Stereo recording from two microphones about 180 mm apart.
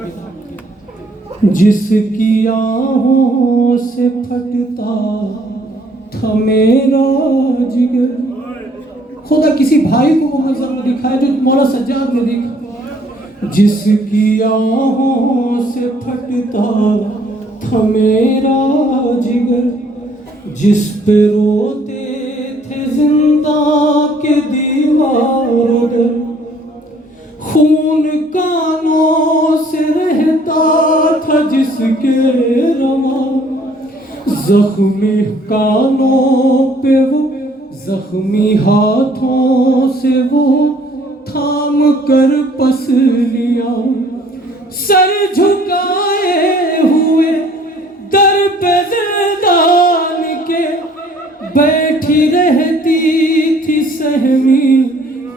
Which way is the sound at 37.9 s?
55° left (ahead or behind).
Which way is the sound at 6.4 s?
60° left (ahead or behind).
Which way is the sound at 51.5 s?
50° left (ahead or behind).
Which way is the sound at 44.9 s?
55° left (ahead or behind).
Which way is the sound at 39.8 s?
60° left (ahead or behind).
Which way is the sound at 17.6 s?
45° left (ahead or behind).